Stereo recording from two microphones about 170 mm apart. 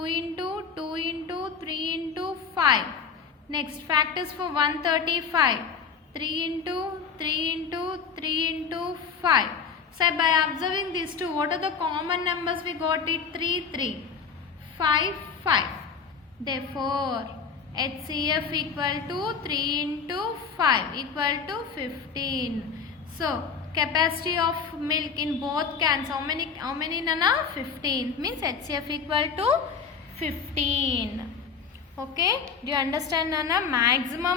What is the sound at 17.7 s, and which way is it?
A woman's voice, 25° right (ahead or behind).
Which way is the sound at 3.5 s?
25° right (ahead or behind).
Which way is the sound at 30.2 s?
35° right (ahead or behind).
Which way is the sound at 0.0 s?
30° right (ahead or behind).